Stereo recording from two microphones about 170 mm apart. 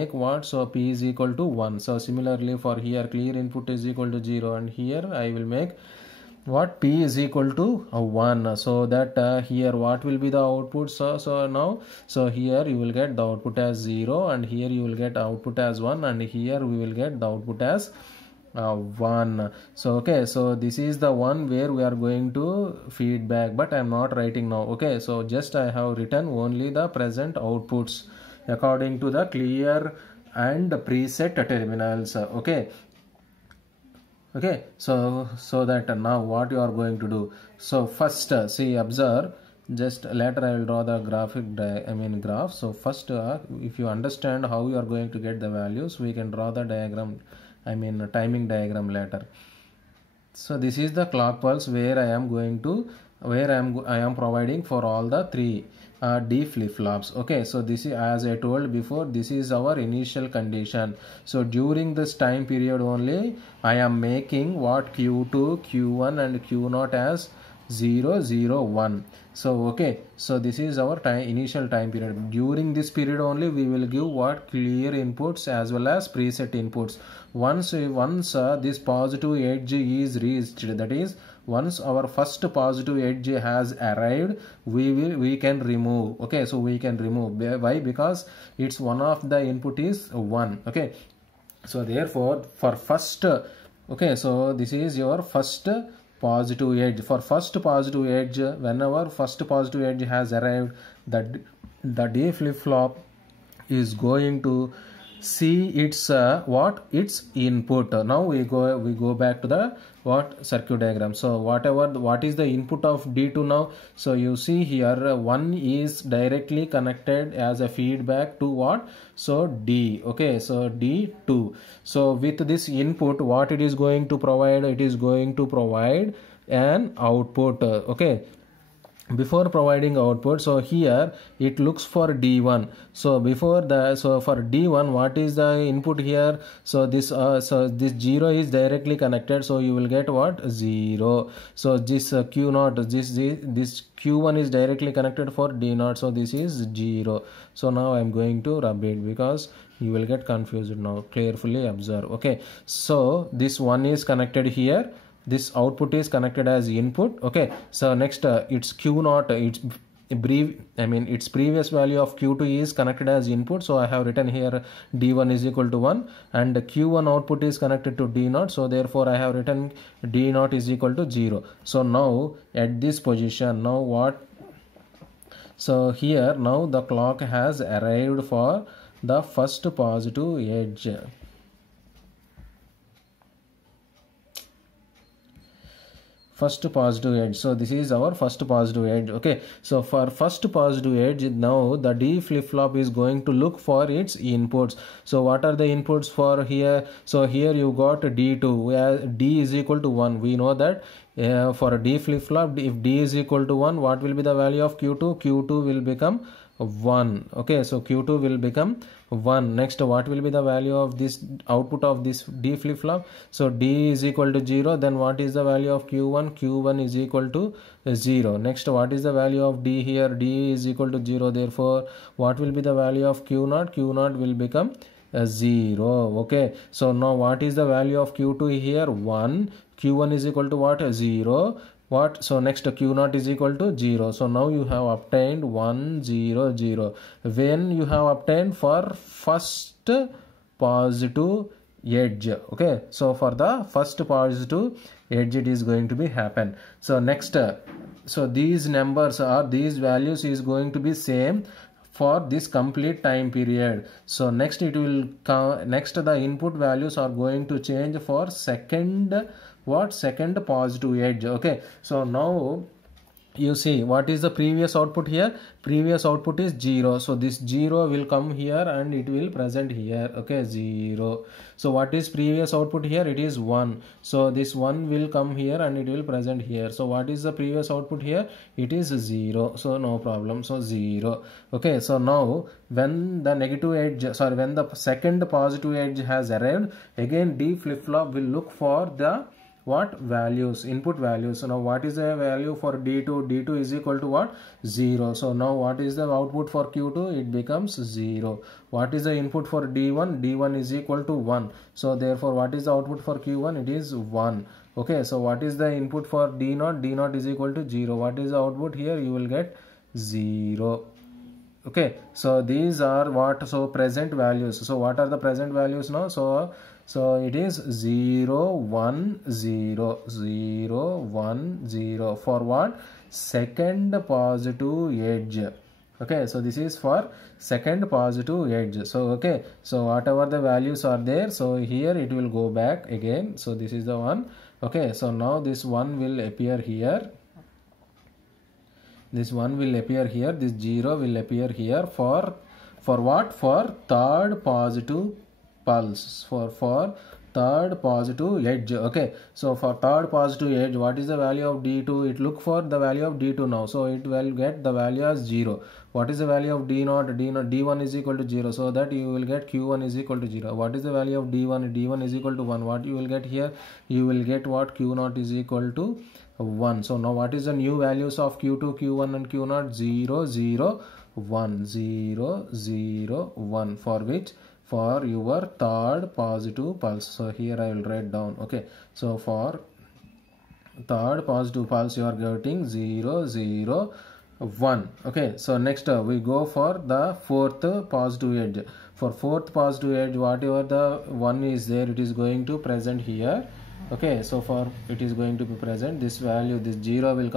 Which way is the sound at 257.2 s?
25° left (ahead or behind).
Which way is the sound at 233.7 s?
30° left (ahead or behind).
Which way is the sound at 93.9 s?
30° left (ahead or behind).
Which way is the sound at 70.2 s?
25° left (ahead or behind).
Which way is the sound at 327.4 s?
20° left (ahead or behind).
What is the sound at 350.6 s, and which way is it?
Speech, 30° left (ahead or behind).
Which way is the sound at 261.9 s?
Centre (ahead or behind).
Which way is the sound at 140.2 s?
35° left (ahead or behind).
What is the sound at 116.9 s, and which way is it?
Speech, 35° left (ahead or behind).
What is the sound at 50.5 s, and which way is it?
Speech, 25° left (ahead or behind).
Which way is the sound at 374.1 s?
25° left (ahead or behind).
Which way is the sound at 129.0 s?
20° left (ahead or behind).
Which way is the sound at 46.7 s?
30° left (ahead or behind).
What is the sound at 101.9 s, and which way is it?
Speech, 15° left (ahead or behind).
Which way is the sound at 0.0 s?
35° left (ahead or behind).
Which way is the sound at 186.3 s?
35° left (ahead or behind).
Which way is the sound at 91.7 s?
10° right (ahead or behind).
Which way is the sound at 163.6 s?
30° left (ahead or behind).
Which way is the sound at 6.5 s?
25° left (ahead or behind).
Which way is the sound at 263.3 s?
30° left (ahead or behind).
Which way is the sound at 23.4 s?
25° left (ahead or behind).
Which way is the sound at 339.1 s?
30° left (ahead or behind).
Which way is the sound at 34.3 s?
20° left (ahead or behind).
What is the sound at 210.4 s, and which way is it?
Speech, 30° left (ahead or behind).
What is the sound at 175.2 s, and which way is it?
Speech, 30° left (ahead or behind).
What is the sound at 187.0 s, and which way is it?
Speech, 30° left (ahead or behind).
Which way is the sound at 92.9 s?
20° left (ahead or behind).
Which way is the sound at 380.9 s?
25° left (ahead or behind).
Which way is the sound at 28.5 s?
15° left (ahead or behind).